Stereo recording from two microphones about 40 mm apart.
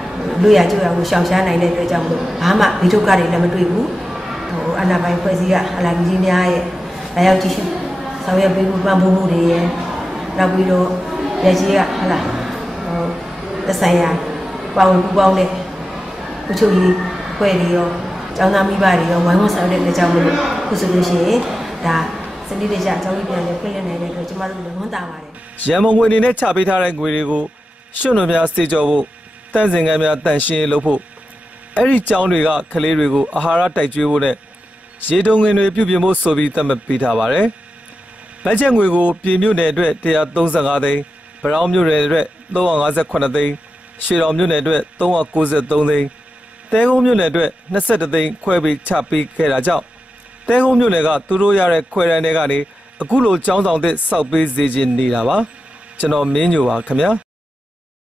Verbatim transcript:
路亚就要我小山来的对象，妈妈你都家里那么对不？哦，阿拉白快些啊，阿拉今年也来要继续，稍微比如办部门的，那比如也是啊，好啦，哦，那啥呀，包不包的，不注意会的哟，叫那米巴的哟，晚上烧的那叫么子，不是那些，哒。节目为你呢，差别他人规律个，小农民施作物，但是人民担心老婆，而且将来个克里瑞个阿哈拉带住物呢，协同人类表面冇所谓他们比他话嘞，白将规个表面呢对，第二东山阿的，不然我们就认对，老王阿在看得的，虽然我们就认对，东王故事东的，但我们就认对，那实的的快被差别给了叫。但我们那个都罗亚的快乐那个呢，古老江上的烧杯已经离了吧？这那美女啊，看没有？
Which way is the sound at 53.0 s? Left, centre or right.
Right.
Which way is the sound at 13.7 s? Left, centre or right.
Centre.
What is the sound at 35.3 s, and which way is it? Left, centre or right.
Speech, right.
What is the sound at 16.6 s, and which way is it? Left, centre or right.
A woman's voice, centre.